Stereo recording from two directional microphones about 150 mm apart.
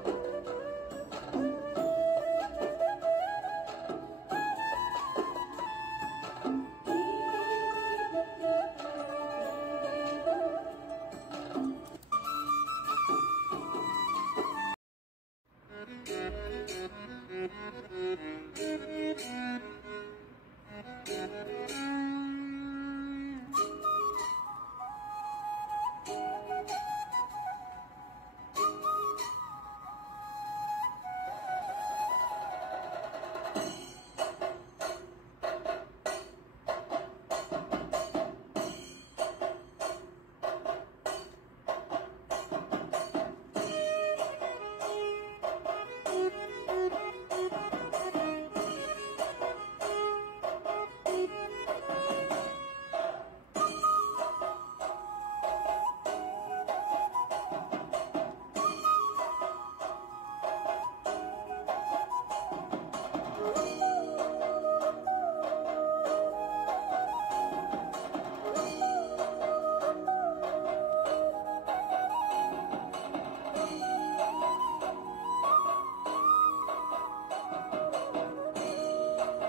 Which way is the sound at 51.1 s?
45° right (ahead or behind).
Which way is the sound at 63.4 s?
40° right (ahead or behind).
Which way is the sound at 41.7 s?
45° right (ahead or behind).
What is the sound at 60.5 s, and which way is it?
Music, 45° right (ahead or behind).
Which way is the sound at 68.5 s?
35° right (ahead or behind).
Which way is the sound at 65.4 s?
40° right (ahead or behind).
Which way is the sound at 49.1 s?
50° right (ahead or behind).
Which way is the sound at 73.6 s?
50° right (ahead or behind).